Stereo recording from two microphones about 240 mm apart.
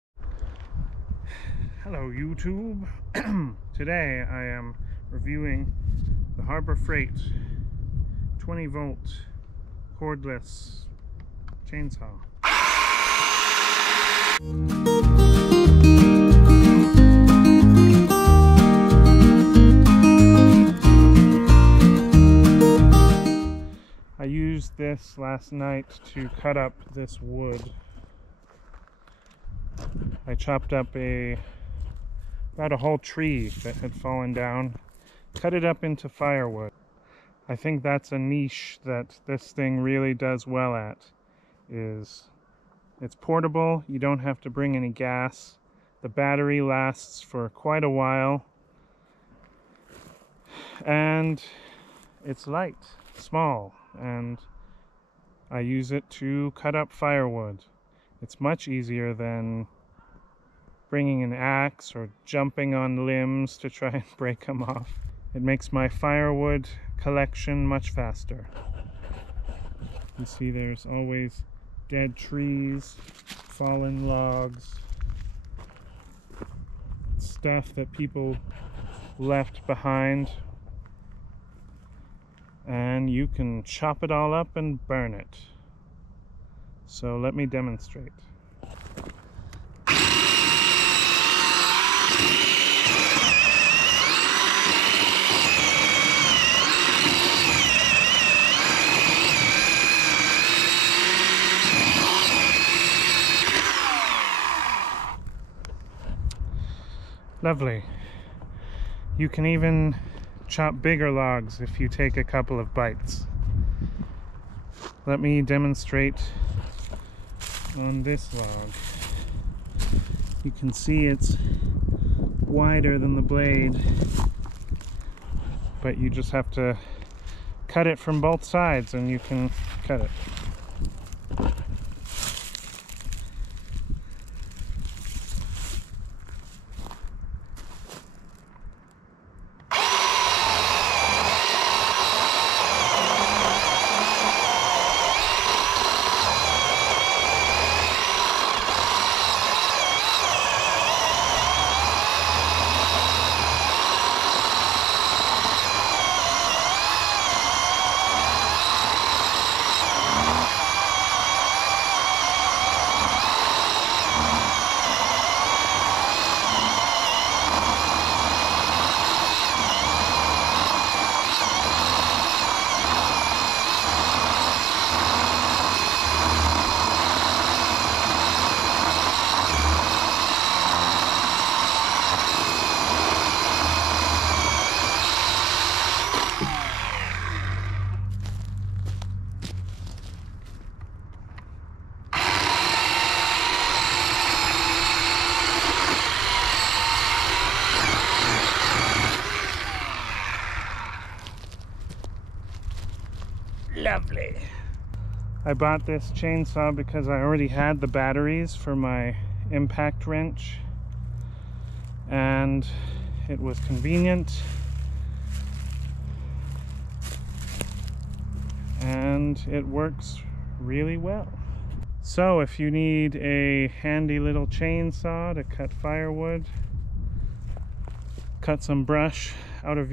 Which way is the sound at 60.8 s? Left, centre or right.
Centre.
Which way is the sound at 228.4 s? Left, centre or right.
Centre.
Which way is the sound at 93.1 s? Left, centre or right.
Centre.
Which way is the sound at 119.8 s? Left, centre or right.
Centre.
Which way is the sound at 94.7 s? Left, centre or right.
Centre.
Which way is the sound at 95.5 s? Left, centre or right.
Centre.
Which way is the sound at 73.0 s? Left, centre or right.
Centre.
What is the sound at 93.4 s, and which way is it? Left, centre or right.
Vehicle, centre.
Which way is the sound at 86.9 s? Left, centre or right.
Centre.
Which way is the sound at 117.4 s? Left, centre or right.
Centre.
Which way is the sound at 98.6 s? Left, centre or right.
Centre.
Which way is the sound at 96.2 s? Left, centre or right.
Centre.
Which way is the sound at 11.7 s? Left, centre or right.
Centre.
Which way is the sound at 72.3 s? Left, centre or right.
Right.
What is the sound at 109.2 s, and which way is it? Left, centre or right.
Speech, centre.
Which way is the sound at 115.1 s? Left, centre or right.
Centre.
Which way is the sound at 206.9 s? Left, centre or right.
Centre.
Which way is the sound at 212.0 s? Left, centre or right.
Centre.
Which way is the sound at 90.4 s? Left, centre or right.
Centre.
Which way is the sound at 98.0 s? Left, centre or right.
Centre.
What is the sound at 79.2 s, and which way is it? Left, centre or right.
Speech, centre.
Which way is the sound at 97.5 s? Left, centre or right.
Centre.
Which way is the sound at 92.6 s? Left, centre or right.
Centre.